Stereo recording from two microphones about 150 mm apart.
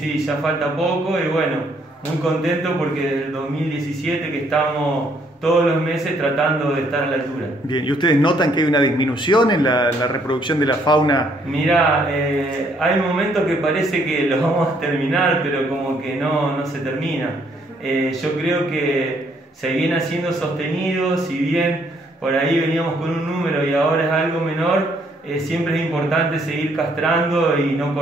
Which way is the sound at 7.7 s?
30° left (ahead or behind).